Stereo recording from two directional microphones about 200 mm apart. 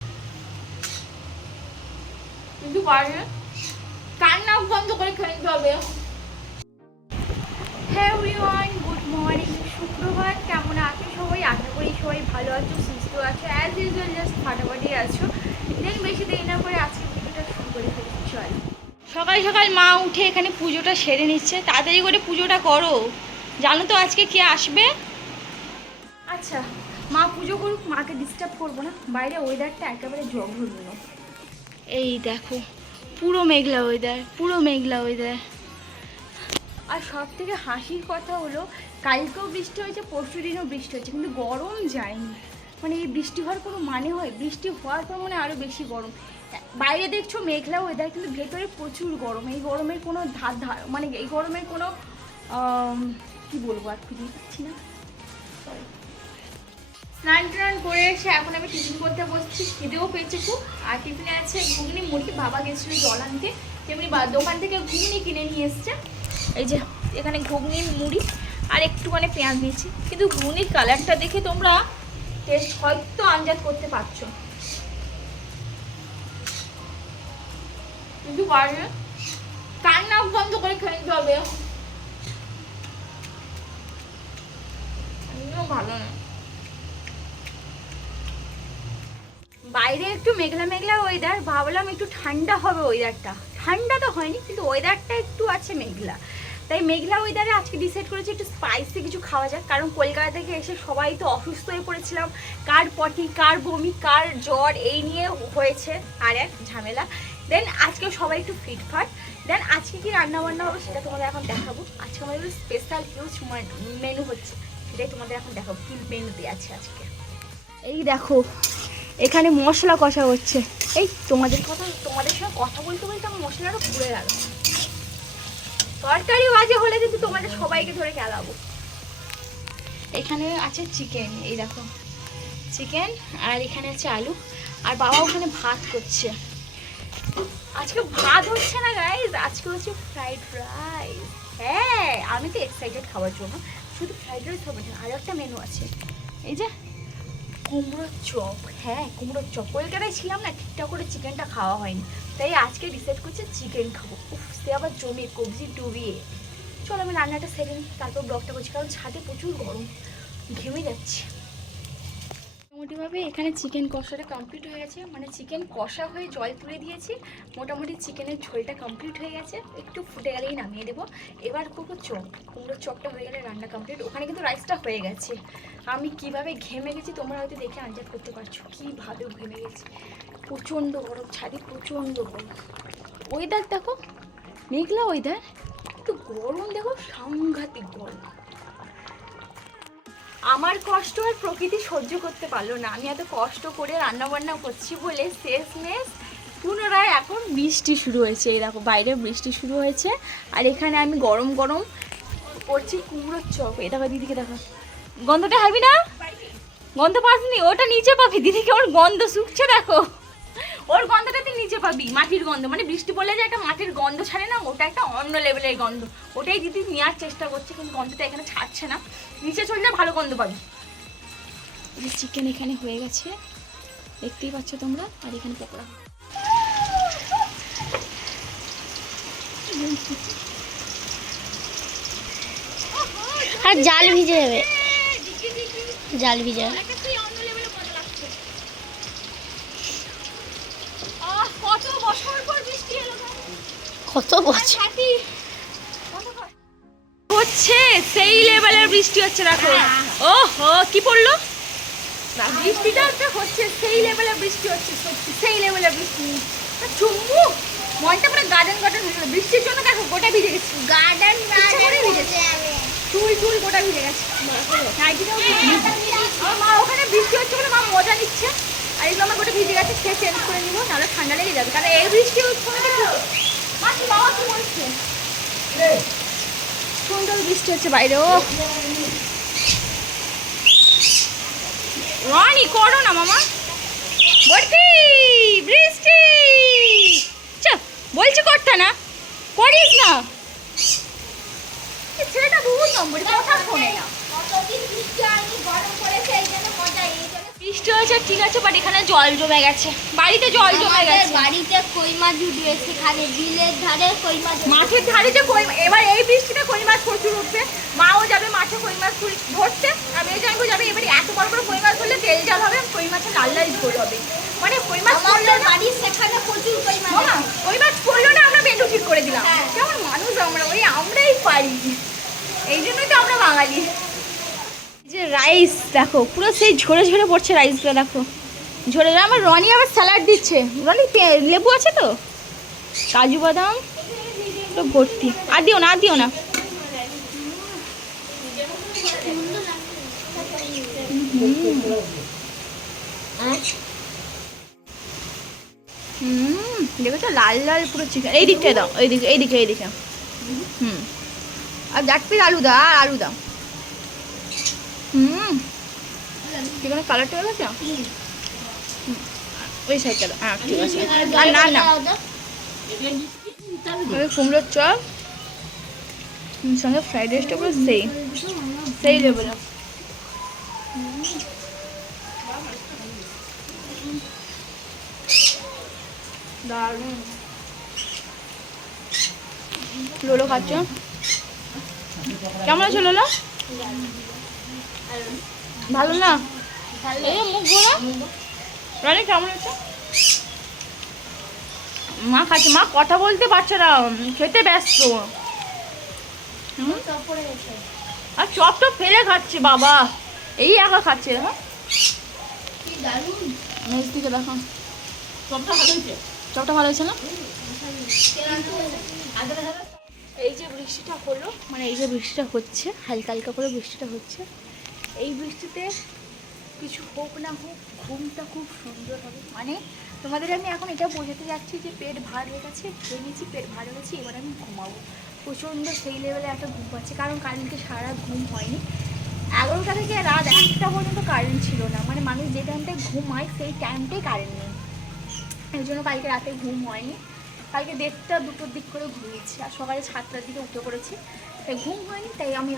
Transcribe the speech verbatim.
কিন্তু পারে কান্না বন্ধ করে খেয়ে নিতে হবে। হ্যাঁ এভরিওয়ান, গুড মর্নিং, শুক্রবার। কেমন আছো সবাই? আশা করি সবাই ভালো আছো, সুস্থ আছো, অ্যাজ ইউজুয়াল জাস্ট ফাটাফাটি আছো। দেন বেশি দেরি না করে আজকে ভিডিওটা শুরু করে ফেলছি। চল, সকাল সকাল মা উঠে এখানে পুজোটা সেরে নিচ্ছে। তাড়াতাড়ি করে পুজোটা করো, জানো তো আজকে কে আসবে। আচ্ছা মা পুজো করুক, মাকে ডিস্টার্ব করবো না। বাইরে ওয়েদারটা একেবারে জঘন্য। এই দেখো পুরো মেঘলা ওয়েদার, পুরো মেঘলা ওয়েদার। আর সব থেকে হাসির কথা হলো কালকেও বৃষ্টি হয়েছে, পরশু দিনও বৃষ্টি হয়েছে, কিন্তু গরম যায়নি। মানে এই বৃষ্টি হওয়ার কোনো মানে হয়? বৃষ্টি হওয়ার পর মানে আরও বেশি গরম। বাইরে দেখছো মেঘলা ওয়েদার, কিন্তু ভেতরে প্রচুর গরম। এই গরমের কোনো ধার ধার মানে এই গরমের কোনো কী বলবো আর খুঁজে পাচ্ছি না। স্নান টান করে এসে এখন আমি টিফিন করতে বসছি। খিদেও পেয়েছে খুব। আর টিফিনে আছে ঘুগনি মুড়ি। বাবা গেছিলো জল আনতে, তেমনি দোকান থেকে ঘুগনি কিনে নিয়ে এসছে। এই যে এখানে ঘুগনি মুড়ি আর একটুখানি পেঁয়াজ নিয়েছি। কিন্তু ঘুগনির কালারটা দেখে তোমরা টেস্ট হয়তো আন্দাজ করতে পারছো, কিন্তু পারবে কান্না বন্ধ করে খেয়ে নিতে হবে। ভালো না, বাইরে একটু মেঘলা মেঘলা ওয়েদার, ভাবলাম একটু ঠান্ডা হবে ওয়েদারটা। ঠান্ডা তো হয়নি, কিন্তু ওয়েদারটা একটু আছে মেঘলা। তাই মেঘলা ওয়েদারে আজকে ডিসাইড করেছি একটু স্পাইসি কিছু খাওয়া যায়। কারণ কলকাতা থেকে এসে সবাই তো অসুস্থ হয়ে পড়েছিলাম। কার পটি, কার বমি, কার জ্বর, এই নিয়ে হয়েছে আর এক ঝামেলা। দেন আজকে সবাই একটু ফিটফাট। দেন আজকে কি রান্নাবান্না হবে সেটা তোমাদের এখন দেখাবো। আজকে আমাদের স্পেশাল হিউজ মেনু হচ্ছে, সেটাই তোমাদের এখন দেখাবো। কি মেনুতে আছে আজকে। এই দেখো এখানে মশলা কষা হচ্ছে। এই তোমাদের কথা তোমাদের সঙ্গে কথা বলতে বলতে আমার মশলাটা পুড়ে গেল। তরকারি বাজে হলে কিন্তু তোমাদের সবাইকে ধরে খেলাবো। এখানে আছে চিকেন, এই দেখো চিকেন, আর এখানে আছে আলু। আর বাবা ওখানে ভাত করছে। আজকে ভাত হচ্ছে না গাইজ, আজকে হচ্ছে ফ্রাইড রাইস। হ্যাঁ আমি তো এক্সাইটেড খাওয়ার জন্য। শুধু ফ্রাইড রাইস হবে না, আর একটা মেনু আছে। এই যে কুমড়োর চপ। হ্যাঁ কুমড়োর চপ। কলকাতায় ছিলাম না, ঠিকঠাক করে চিকেনটা খাওয়া হয়নি, তাই আজকে ডিসাইড করছি চিকেন খাবো। উফ, সে আবার জমে কবজি ডুবিয়ে। চলো আমি রান্নাটা সেরে নিই, তারপর ব্লগটা করছি, কারণ ছাদে প্রচুর গরম, ঘেমে যাচ্ছে। মোটামুটিভাবে এখানে চিকেন কষাটা কমপ্লিট হয়ে গেছে। মানে চিকেন কষা হয়ে জল তুলে দিয়েছি। মোটামুটি চিকেনের ঝোলটা কমপ্লিট হয়ে গেছে, একটু ফুটে গেলেই নামিয়ে দেবো। এবার করবো চপ। কুমড়োর চপটা হয়ে গেলে রান্না কমপ্লিট। ওখানে কিন্তু রাইসটা হয়ে গেছে। আমি কিভাবে ঘেমে গেছি তোমরা হয়তো দেখে আন্দাজ করতে পারছো, কীভাবে ঘেমে গেছি। প্রচণ্ড গরম, ছাদে প্রচণ্ড গরম। ওয়েদার দেখো মেঘলা ওয়েদার, কিন্তু গরম দেখো সাংঘাতিক গরম। আমার কষ্ট আর প্রকৃতি সহ্য করতে পারলো না। আমি এত কষ্ট করে রান্নাবান্না করছি বলে শেষমেশ পুনরায় এখন বৃষ্টি শুরু হয়েছে। এই দেখো বাইরে বৃষ্টি শুরু হয়েছে। আর এখানে আমি গরম গরম করছি কুমড়োর চপ। এই দেখো দিদিকে দেখো, গন্ধটা হাবি না? গন্ধ পাসনি? ওটা নিচে পাবি। দিদিকে ওর গন্ধ শুকছে দেখো, ওর গন্ধটা তুই নিচে পাবি। মাটির গন্ধ, মানে বৃষ্টি পড়লে যে একটা মাটির গন্ধ ছাড়ে না, ওটা একটা অন্য লেভেলের গন্ধ। ওটাই দিদি নেওয়ার চেষ্টা করছে, কিন্তু গন্ধটা এখানে ছাড়ছে না। নিচে চললে ভালো গন্ধ পাবি। চিকেন এখানে হয়ে গেছে। দেখতেই পাচ্ছ তোমরা। আর এখানে পকোড়া, আর জাল ভিজে যাবে, জাল ভিজে কত বছর পর বৃষ্টি এলো, কত বছর হচ্ছে সেই লেভেলের বৃষ্টি হচ্ছে। দেখো ওহো কি পড়লো, বৃষ্টিটা হচ্ছে হচ্ছে সেই লেভেলের বৃষ্টি হচ্ছে, সত্যি সেই লেভেলের বৃষ্টি। চুম্মু মনটা পুরো গার্ডেন গার্ডেন হয়ে গেল বৃষ্টির জন্য। দেখো গোটা ভিজে গেছে, গার্ডেন গার্ডেন ভিজেছে, চুল চুল গোটা ভিজে গেছে। আমার মা ওখানে বৃষ্টি হচ্ছে বলে মা মজা নিচ্ছে, আর এগুলো আমার গোটা ভিজে গেছে, সে চেঞ্জ করে নিবো, নাহলে ঠান্ডা লেগে যাবে। কারণ এই বৃষ্টি মা কি বাবা কি বলছে, সুন্দর বৃষ্টি হচ্ছে বাইরে। ও রানি করো না মামা, ভর্তি বৃষ্টি বলছি করতে না, করিস না। ছেলেটা বহুত নম্বর কথা শোনে না। বৃষ্টি হয়েছে ঠিক আছে, বাট এখানে জল জমে গেছে, বাড়িতে জল জমে গেছে। বাড়িতে কই মাছ উঠবে, সেখানে বিলের ধারে কই মাছ, মাঠের ধারে যে কই, এবার এই বৃষ্টিতে কই মাছ প্রচুর উঠবে। মাও যাবে মাঠে কই মাছ ধরতে, আমি জানবো যাবে। এবারে এত বড় বড় কই মাছ ধরলে তেল জাল হবে, কই মাছের লাল লাল ঝোল হবে। মানে কই মাছ বাড়ির সেখানে প্রচুর কই মাছ, কই মাছ পড়লো না আমরা বেটু ঠিক করে দিলাম। কেমন মানুষ আমরা, ওই আমরাই পারি, এই জন্যই তো আমরা বাঙালি। যে রাইস দেখো পুরো সেই ঝরে ঝরে পড়ছে রাইসগুলো, দেখো ঝরে ঝরে। আমার রনি আবার স্যালাড দিচ্ছে, রনি লেবু আছে তো, কাজু বাদাম তো ভর্তি। আর দিও না, আর দিও না, হুম দেখেছো লাল লাল পুরো চিকেন। এই দিকটায় দাও, এই দিকে এই দিকে এই দিকে হুম। আর এক পিস আলু দাও, আর আলু দাও। হুম চিকেনের কালারটা হয়ে গেছে, ওই সাইডটা দাও। হ্যাঁ ঠিক আছে। আর না না কুমড়োর চপ সঙ্গে ফ্রাইড রাইসটা পুরো সেই সেই লেভেল। দারুণ। লোলো খাচ্ছ, কেমন আছে লোলো? ভালো না, এই মুখ গোলা। রানি কেমন আছে? মা খাচ্ছে, মা কথা বলতে পারছে না, খেতে ব্যস্ত। আর চপ টপ ফেলে খাচ্ছে বাবা, এই একা খাচ্ছে। হ্যাঁ মেজ দিকে দেখো, চপটা ভালো হয়েছে, চপটা ভালো হয়েছে না? এই যে বৃষ্টিটা হলো, মানে এই যে বৃষ্টিটা হচ্ছে, হালকা হালকা করে বৃষ্টিটা হচ্ছে, এই বৃষ্টিতে কিছু হোক না হোক ঘুমটা খুব সুন্দর হবে। মানে তোমাদের আমি এখন এটা বোঝাতে যাচ্ছি যে পেট ভার হয়ে গেছে, খেয়ে নিয়েছি, পেট ভার হয়ে গেছে, এবার আমি ঘুমাবো। প্রচণ্ড সেই লেভেলে একটা ঘুম পাচ্ছে, কারণ কারেন্টকে সারা ঘুম হয়নি। এগারোটা থেকে রাত একটা পর্যন্ত কারেন্ট ছিল না, মানে মানুষ যে টাইমটায় ঘুমায় সেই টাইমটাই কারেন্ট নেই, এই জন্য কালকে রাতে ঘুম হয়নি। কালকে দেড়টা দুটোর দিক করে ঘুমিয়েছি, আর সকালে সাতটার দিকে উঠে পড়েছি, তাই ঘুম হয়নি। তাই আমি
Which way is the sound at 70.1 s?
Centre (ahead or behind).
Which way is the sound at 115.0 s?
Centre (ahead or behind).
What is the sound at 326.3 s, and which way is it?
A woman's voice, 5° left (ahead or behind).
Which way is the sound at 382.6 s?
5° left (ahead or behind).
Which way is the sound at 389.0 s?
10° right (ahead or behind).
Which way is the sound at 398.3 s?
10° right (ahead or behind).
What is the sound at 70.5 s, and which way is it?
A woman's voice, centre (ahead or behind).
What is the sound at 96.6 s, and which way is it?
A woman's voice, 5° left (ahead or behind).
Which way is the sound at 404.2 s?
20° right (ahead or behind).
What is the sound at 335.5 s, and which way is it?
Speech, centre (ahead or behind).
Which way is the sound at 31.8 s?
Centre (ahead or behind).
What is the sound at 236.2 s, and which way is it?
Speech, 5° left (ahead or behind).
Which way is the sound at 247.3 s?
5° right (ahead or behind).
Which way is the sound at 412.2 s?
Centre (ahead or behind).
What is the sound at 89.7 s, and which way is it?
A woman's voice, centre (ahead or behind).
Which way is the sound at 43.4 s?
Centre (ahead or behind).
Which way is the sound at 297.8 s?
10° right (ahead or behind).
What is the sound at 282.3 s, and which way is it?
A woman's voice, 10° right (ahead or behind).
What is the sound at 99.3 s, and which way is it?
A woman's voice, centre (ahead or behind).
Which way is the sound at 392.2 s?
15° right (ahead or behind).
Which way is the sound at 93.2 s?
Centre (ahead or behind).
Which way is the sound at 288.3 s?
10° left (ahead or behind).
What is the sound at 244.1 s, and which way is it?
Speech, 10° left (ahead or behind).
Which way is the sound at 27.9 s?
5° right (ahead or behind).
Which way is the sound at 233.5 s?
10° left (ahead or behind).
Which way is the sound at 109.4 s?
Centre (ahead or behind).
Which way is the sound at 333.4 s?
5° right (ahead or behind).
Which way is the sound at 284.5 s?
Centre (ahead or behind).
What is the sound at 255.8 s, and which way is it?
Speech, 5° right (ahead or behind).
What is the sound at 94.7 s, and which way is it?
A woman's voice, centre (ahead or behind).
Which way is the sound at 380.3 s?
5° left (ahead or behind).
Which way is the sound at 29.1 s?
Centre (ahead or behind).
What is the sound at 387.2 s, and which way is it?
A child's voice, 25° left (ahead or behind).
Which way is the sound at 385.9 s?
10° left (ahead or behind).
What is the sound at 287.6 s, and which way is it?
Dog, centre (ahead or behind).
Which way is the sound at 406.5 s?
20° right (ahead or behind).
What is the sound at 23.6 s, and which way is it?
A woman's voice, centre (ahead or behind).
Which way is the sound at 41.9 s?
Centre (ahead or behind).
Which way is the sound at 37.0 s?
Centre (ahead or behind).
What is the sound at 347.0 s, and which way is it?
Speech, 15° right (ahead or behind).